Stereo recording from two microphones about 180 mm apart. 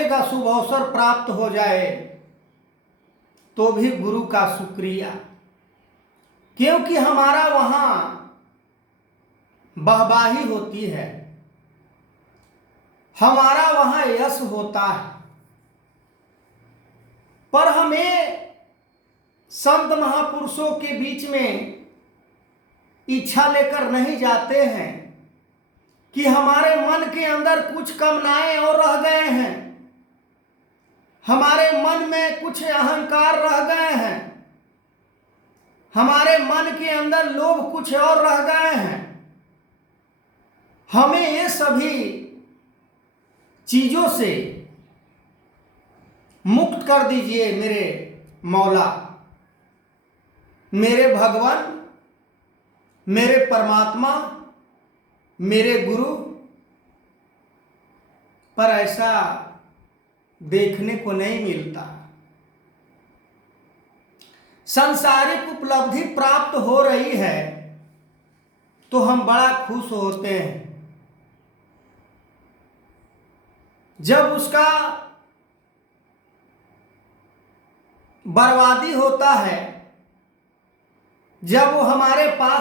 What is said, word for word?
का शुभ अवसर प्राप्त हो जाए तो भी गुरु का शुक्रिया, क्योंकि हमारा वहाँ वाहवाही होती है, हमारा वहाँ यश होता है। पर हमें संत महापुरुषों के बीच में इच्छा लेकर नहीं जाते हैं कि हमारे मन के अंदर कुछ कामनाएं और रह गए हैं, हमारे मन में कुछ अहंकार रह गए हैं, हमारे मन के अंदर लोभ कुछ और रह गए हैं। हमें ये सभी चीजों से मुक्त कर दीजिए मेरे मौला, मेरे भगवान, मेरे परमात्मा, मेरे गुरु। पर ऐसा देखने को नहीं मिलता। सांसारिक उपलब्धि प्राप्त हो रही है तो हम बड़ा खुश होते हैं, जब उसका बर्बादी होता है, जब वो हमारे पास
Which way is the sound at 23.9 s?
15° left (ahead or behind).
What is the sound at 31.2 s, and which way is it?
Speech, 45° left (ahead or behind).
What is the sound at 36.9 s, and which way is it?
Speech, 45° left (ahead or behind).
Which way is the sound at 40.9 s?
45° left (ahead or behind).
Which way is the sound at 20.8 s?
45° left (ahead or behind).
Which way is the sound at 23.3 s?
40° left (ahead or behind).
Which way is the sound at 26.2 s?
45° left (ahead or behind).